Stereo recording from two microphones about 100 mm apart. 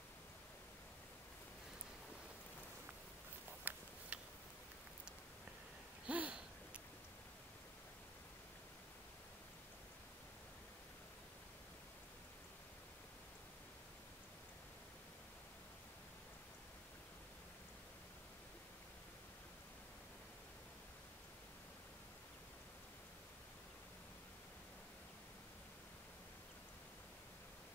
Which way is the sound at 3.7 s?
15° right (ahead or behind).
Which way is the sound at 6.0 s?
10° right (ahead or behind).